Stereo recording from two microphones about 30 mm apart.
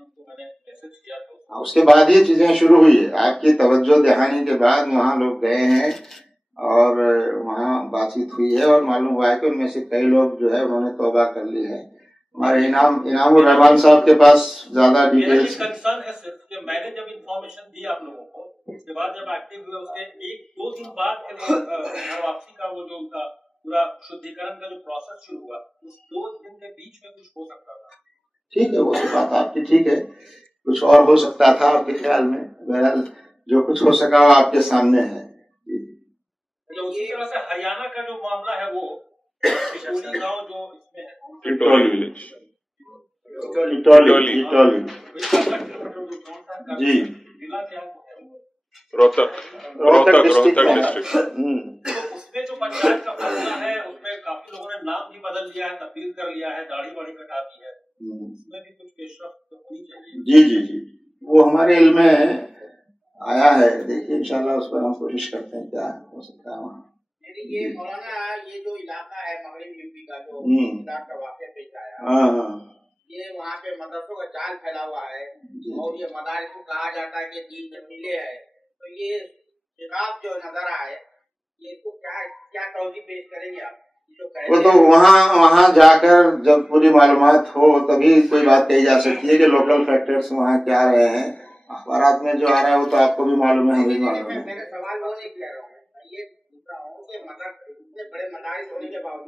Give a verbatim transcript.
उसके बाद ये चीजें शुरू हुई है। आपकी तवज्जो दिहानी के बाद वहाँ लोग गए हैं और वहाँ बातचीत हुई है और मालूम हुआ है कि उनमें से कई लोग जो है उन्होंने तौबा कर ली है। हमारे इनाम इनामुर रहमान साहब के पास ज्यादा डिटेल्स कंसर्न है सिर्फ कि मैंने जब इंफॉर्मेशन दी आप लोगों को, उसके बाद जब एक्टिव हुए उसके एक दो दिन बाद के लिए घर वापसी का वो जो उनका पूरा शुद्धिकरण का जो प्रोसेस शुरू हुआ, उस दो दिन के बीच में कुछ हो सकता था। ठीक है, वो तो बात आपकी ठीक है, कुछ और हो सकता था आपके ख्याल में। बहरहाल जो कुछ हो सका वो आपके सामने है। तो उसी तरह से हरियाणा का जो मामला है वो गाँव जो इसमें है जी रोहतक रोहतक डिस्ट्रिक्ट। उसमें जो पंचायत का फैसला है उसमें काफी लोगों ने नाम भी बदल लिया है, तब्दील कर लिया है, दाढ़ी बाढ़ी कटा दी है, उसमें भी कुछ पेशरफ्त होनी चाहिए। जी जी जी वो हमारे इल्म में आया है, देखिए इंशाल्लाह उस पर हम कोशिश करते हैं क्या हो सकता है वहाँ। ये मौलाना ये जो इलाका है मगरबी यूपी का जो का वाक़या पेश आया, ये वहाँ पे मदरसों का जाल फैला हुआ है और ये मदारिस को कहा जाता है कि दीन जमीले है, तो ये शिकाब जो नजर आए ये इसको क्या क्या तौजीह पेश करेंगे आप? वो तो वहाँ वहाँ जाकर जब पूरी मालूमात हो तभी कोई बात कही जा सकती है कि लोकल फैक्टर्स वहाँ क्या रहे हैं। अखबारात में जो आ रहा है वो तो आपको भी मालूम है, हमें भी मालूम है। मेरा सवाल वो नहीं कह रहा हूँ, ये पूछ रहा हूँ कि मतलब इतने बड़े मदारिस होने के बावजूद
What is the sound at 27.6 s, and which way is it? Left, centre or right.
A man's voice, centre.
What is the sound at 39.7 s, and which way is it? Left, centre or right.
Speech, centre.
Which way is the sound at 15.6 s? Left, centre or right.
Centre.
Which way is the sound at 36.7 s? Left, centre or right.
Centre.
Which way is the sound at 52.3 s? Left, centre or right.
Centre.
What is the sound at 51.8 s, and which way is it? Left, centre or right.
Cough, right.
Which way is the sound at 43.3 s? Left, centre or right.
Centre.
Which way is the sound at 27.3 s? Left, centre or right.
Right.